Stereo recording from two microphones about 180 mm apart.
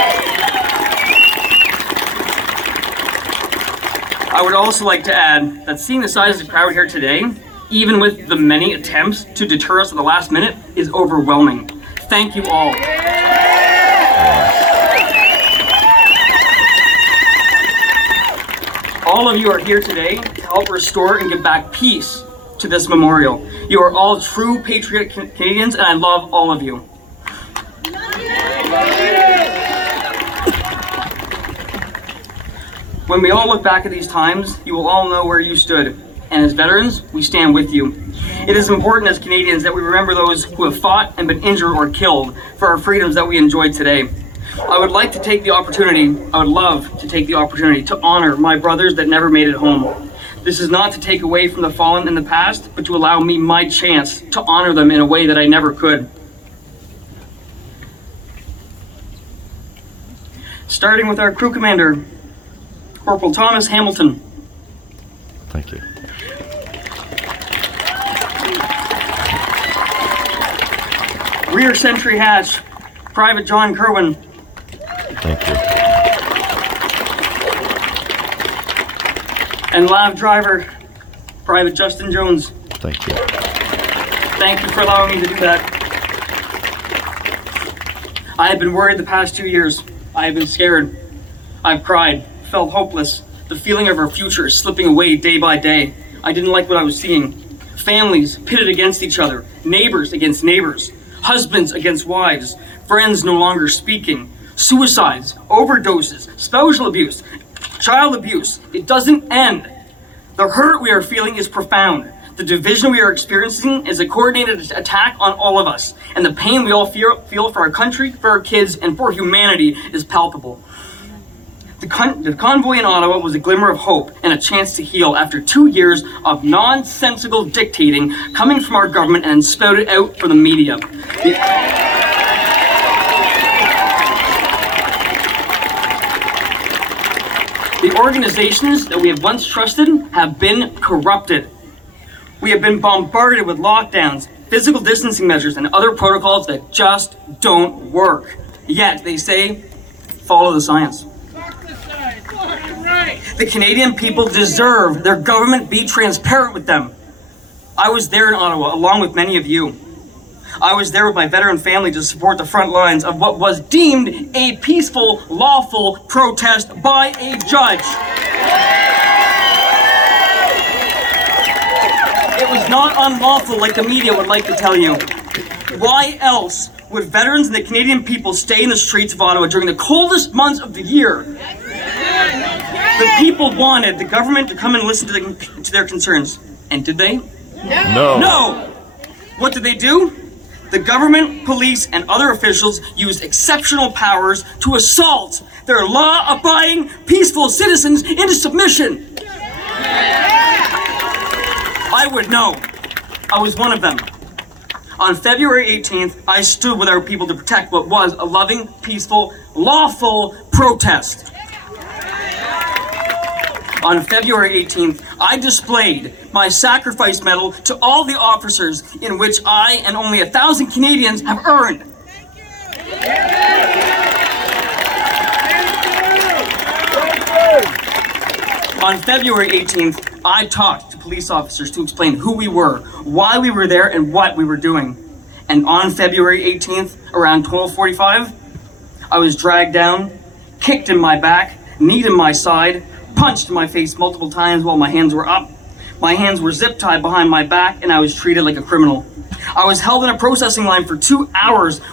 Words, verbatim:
I would also like to add that seeing the size of the crowd here today, even with the many attempts to deter us at the last minute, is overwhelming. Thank you all. All of you are here today to help restore and give back peace to this memorial. You are all true patriotic Canadians, and I love all of you. When we all look back at these times, you will all know where you stood. And as veterans, we stand with you. It is important as Canadians that we remember those who have fought and been injured or killed for our freedoms that we enjoy today. I would like to take the opportunity, I would love to take the opportunity to honor my brothers that never made it home. This is not to take away from the fallen in the past, but to allow me my chance to honor them in a way that I never could. Starting with our crew commander, Corporal Thomas Hamilton. Thank you. Rear Sentry Hatch, Private John Kerwin. Thank you. And Lav Driver, Private Justin Jones. Thank you. Thank you for allowing me to do that. I have been worried the past two years. I have been scared. I've cried, felt hopeless. The feeling of our future is slipping away day by day. I didn't like what I was seeing. Families pitted against each other, neighbors against neighbors, husbands against wives, friends no longer speaking, suicides, overdoses, spousal abuse, child abuse. It doesn't end. The hurt we are feeling is profound. The division we are experiencing is a coordinated attack on all of us, and the pain we all feel, feel for our country, for our kids, and for humanity is palpable. The, con- the convoy in Ottawa was a glimmer of hope and a chance to heal after two years of nonsensical dictating coming from our government and spouted out from the media. The- The organizations that we have once trusted have been corrupted. We have been bombarded with lockdowns, physical distancing measures, and other protocols that just don't work. Yet they say, follow the science. The Canadian people deserve their government be transparent with them. I was there in Ottawa, along with many of you. I was there with my veteran family to support the front lines of what was deemed a peaceful, lawful protest by a judge. It was not unlawful like the media would like to tell you. Why else would veterans and the Canadian people stay in the streets of Ottawa during the coldest months of the year? The people wanted the government to come and listen to, the, to their concerns. And did they? No. No! What did they do? The government, police, and other officials used exceptional powers to assault their law-abiding, peaceful citizens into submission. I would know. I was one of them. On February eighteenth, I stood with our people to protect what was a loving, peaceful, lawful protest. On February eighteenth, I displayed my sacrifice medal to all the officers in which I and only a thousand Canadians have earned. On February eighteenth, I talked to police officers to explain who we were, why we were there, and what we were doing. And on February eighteenth, around twelve forty-five, I was dragged down, kicked in my back, kneed in my side, punched in my face multiple times while my hands were up. My hands were zip tied behind my back, and I was treated like a criminal. I was held in a processing line for two hours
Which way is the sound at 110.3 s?
10° right (ahead or behind).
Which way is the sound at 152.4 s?
75° right (ahead or behind).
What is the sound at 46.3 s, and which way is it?
Speech, 20° right (ahead or behind).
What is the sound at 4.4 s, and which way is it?
Speech, 20° right (ahead or behind).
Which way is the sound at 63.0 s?
10° right (ahead or behind).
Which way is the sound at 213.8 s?
15° right (ahead or behind).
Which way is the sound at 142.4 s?
15° right (ahead or behind).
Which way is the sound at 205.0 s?
20° right (ahead or behind).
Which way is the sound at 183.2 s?
15° right (ahead or behind).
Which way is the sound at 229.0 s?
15° right (ahead or behind).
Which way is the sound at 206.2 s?
20° right (ahead or behind).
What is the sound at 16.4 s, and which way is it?
Violin, 90° right.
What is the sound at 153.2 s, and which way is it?
A man's voice, 20° right (ahead or behind).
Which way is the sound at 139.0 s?
15° right (ahead or behind).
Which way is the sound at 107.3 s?
10° right (ahead or behind).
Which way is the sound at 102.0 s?
20° right (ahead or behind).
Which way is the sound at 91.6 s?
15° right (ahead or behind).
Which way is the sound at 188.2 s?
20° right (ahead or behind).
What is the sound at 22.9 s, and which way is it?
Speech, 20° right (ahead or behind).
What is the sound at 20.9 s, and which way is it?
Speech, 15° right (ahead or behind).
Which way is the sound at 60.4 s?
10° right (ahead or behind).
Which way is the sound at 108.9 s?
10° right (ahead or behind).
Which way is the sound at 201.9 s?
15° right (ahead or behind).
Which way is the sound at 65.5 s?
5° left (ahead or behind).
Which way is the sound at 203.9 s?
45° right (ahead or behind).